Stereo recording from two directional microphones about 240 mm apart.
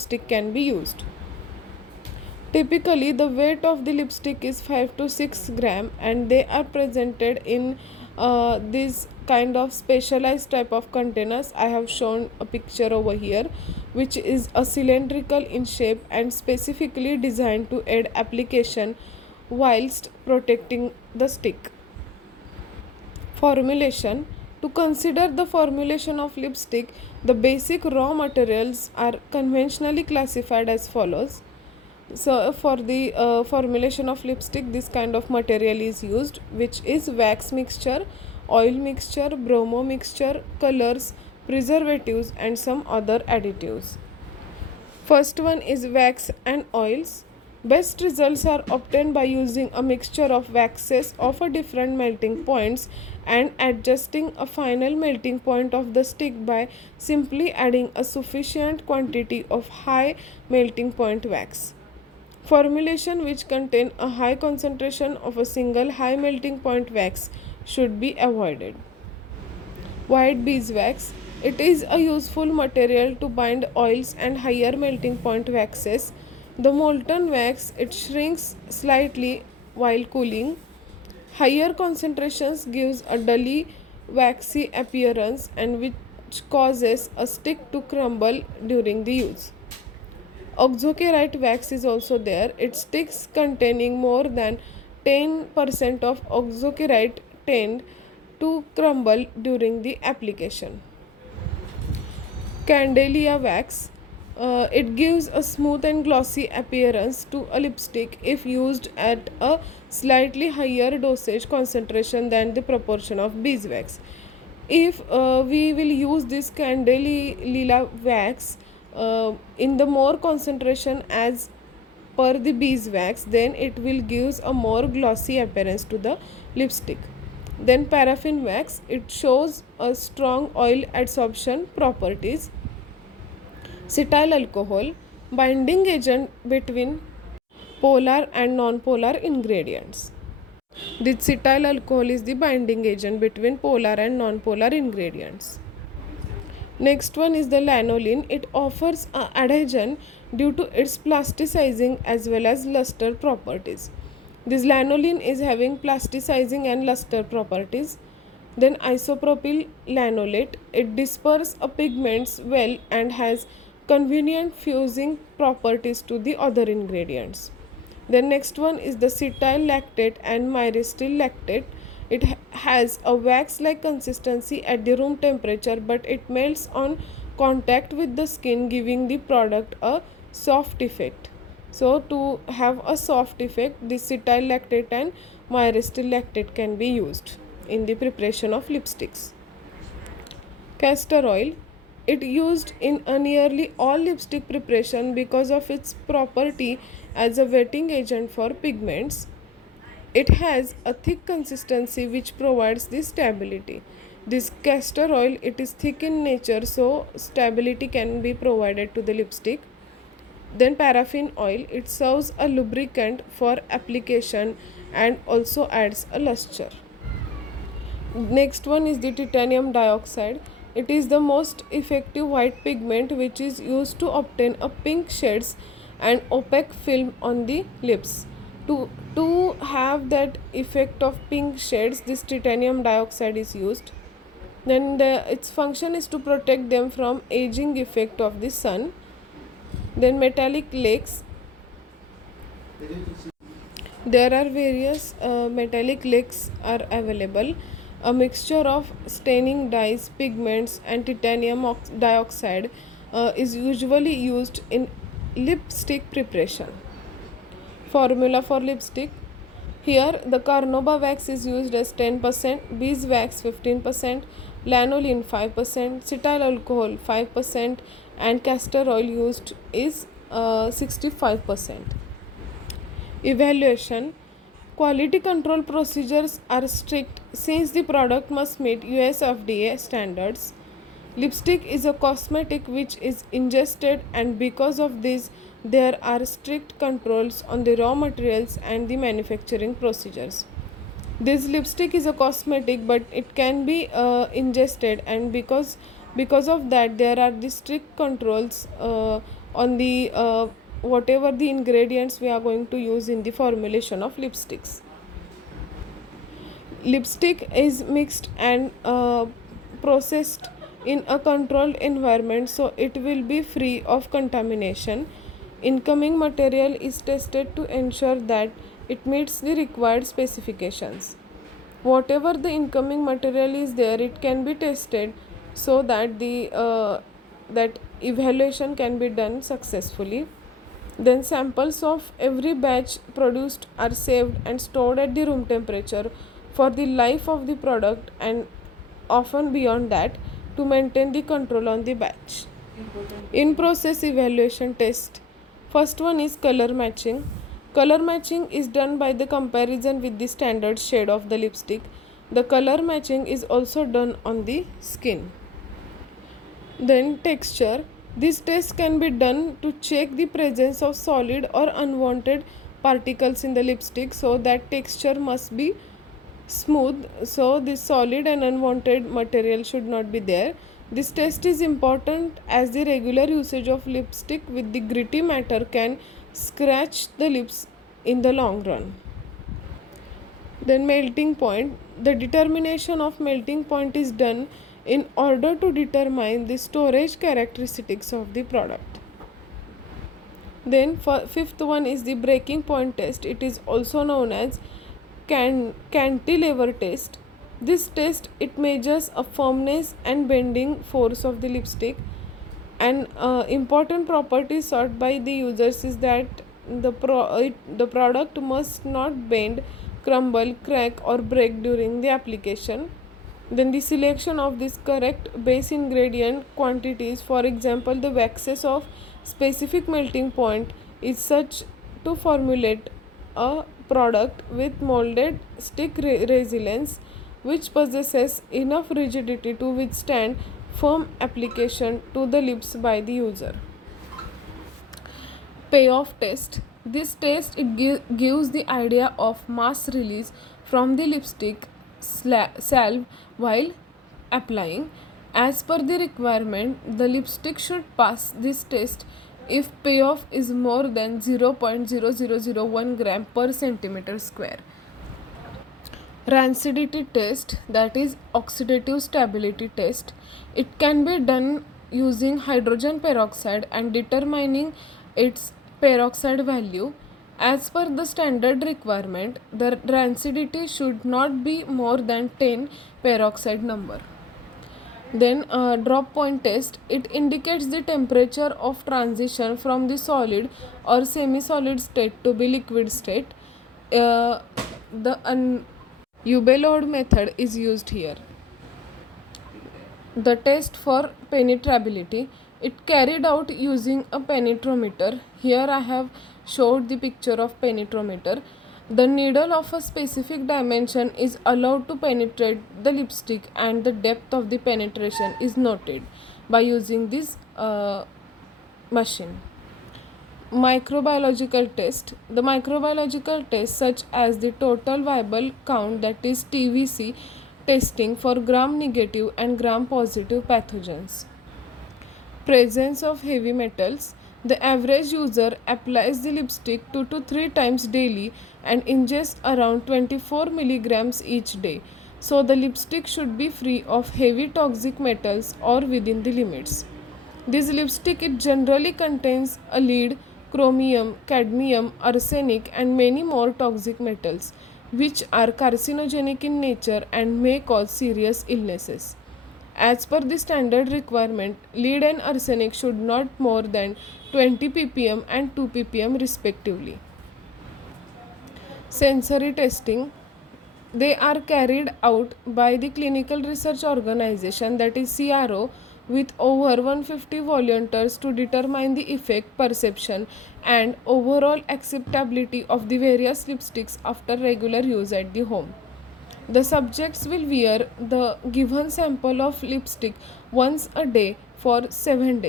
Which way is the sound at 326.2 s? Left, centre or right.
Left.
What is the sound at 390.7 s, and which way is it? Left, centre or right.
A woman's voice, left.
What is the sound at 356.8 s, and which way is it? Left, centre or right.
A woman's voice, left.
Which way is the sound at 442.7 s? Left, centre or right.
Left.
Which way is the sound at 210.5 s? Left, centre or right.
Left.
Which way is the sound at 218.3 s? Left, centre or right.
Left.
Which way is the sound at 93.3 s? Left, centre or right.
Left.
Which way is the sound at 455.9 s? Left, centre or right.
Left.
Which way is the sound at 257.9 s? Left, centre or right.
Left.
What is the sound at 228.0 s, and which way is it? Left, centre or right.
A woman's voice, centre.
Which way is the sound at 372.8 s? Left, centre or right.
Left.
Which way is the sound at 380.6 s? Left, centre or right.
Left.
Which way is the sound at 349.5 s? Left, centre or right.
Left.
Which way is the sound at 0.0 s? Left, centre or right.
Left.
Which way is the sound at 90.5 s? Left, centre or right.
Left.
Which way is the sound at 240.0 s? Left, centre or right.
Left.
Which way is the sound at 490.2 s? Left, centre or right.
Centre.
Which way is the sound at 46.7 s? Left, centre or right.
Left.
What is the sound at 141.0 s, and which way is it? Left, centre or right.
A woman's voice, left.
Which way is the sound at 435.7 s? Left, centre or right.
Left.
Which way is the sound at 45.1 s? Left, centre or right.
Left.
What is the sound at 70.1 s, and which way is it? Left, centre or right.
A woman's voice, left.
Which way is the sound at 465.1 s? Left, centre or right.
Left.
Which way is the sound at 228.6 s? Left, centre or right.
Left.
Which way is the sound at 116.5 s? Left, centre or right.
Left.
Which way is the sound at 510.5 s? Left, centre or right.
Left.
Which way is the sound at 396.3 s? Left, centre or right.
Left.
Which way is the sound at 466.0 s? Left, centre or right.
Left.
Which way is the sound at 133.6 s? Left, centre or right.
Left.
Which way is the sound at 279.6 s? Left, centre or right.
Left.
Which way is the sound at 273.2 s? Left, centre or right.
Left.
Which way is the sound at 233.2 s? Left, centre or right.
Left.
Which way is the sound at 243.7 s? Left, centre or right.
Left.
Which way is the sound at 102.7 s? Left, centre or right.
Left.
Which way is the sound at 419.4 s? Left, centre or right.
Left.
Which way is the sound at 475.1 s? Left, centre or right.
Left.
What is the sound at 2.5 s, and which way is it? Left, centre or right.
A woman's voice, left.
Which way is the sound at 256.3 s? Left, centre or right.
Left.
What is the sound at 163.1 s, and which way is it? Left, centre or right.
A woman's voice, left.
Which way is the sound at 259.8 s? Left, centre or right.
Left.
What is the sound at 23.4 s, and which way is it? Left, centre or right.
A woman's voice, left.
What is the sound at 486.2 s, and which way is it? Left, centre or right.
Speech, left.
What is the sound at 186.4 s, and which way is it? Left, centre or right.
A woman's voice, left.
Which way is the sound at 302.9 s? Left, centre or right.
Left.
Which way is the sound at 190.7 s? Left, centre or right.
Left.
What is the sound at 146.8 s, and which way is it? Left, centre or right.
A woman's voice, left.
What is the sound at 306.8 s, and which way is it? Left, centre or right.
A woman's voice, left.